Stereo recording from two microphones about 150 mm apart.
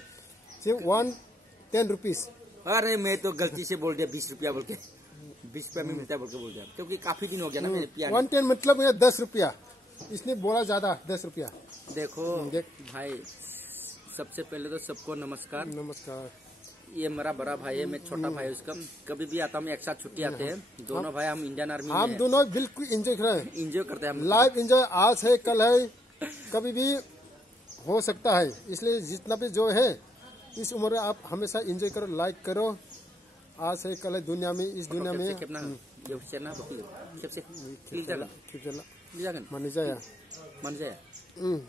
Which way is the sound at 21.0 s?
10° right (ahead or behind).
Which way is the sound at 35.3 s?
10° right (ahead or behind).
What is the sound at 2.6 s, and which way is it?
A man's voice, 20° right (ahead or behind).